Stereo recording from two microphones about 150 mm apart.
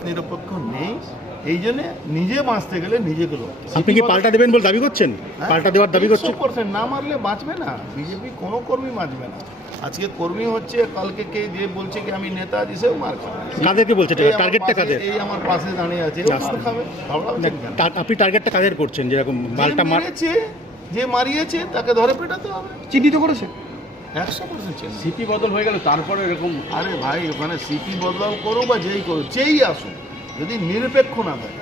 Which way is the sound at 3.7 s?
55° left (ahead or behind).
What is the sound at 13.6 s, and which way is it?
Speech, 55° left (ahead or behind).